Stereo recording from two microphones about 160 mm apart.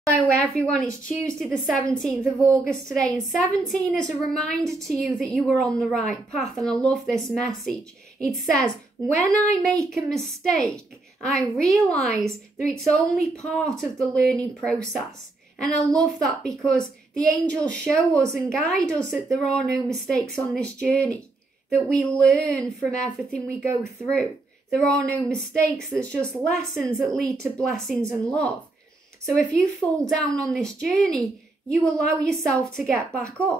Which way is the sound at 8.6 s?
20° right (ahead or behind).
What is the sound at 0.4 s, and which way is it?
A woman's voice, 5° left (ahead or behind).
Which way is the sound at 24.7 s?
5° left (ahead or behind).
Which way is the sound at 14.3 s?
5° left (ahead or behind).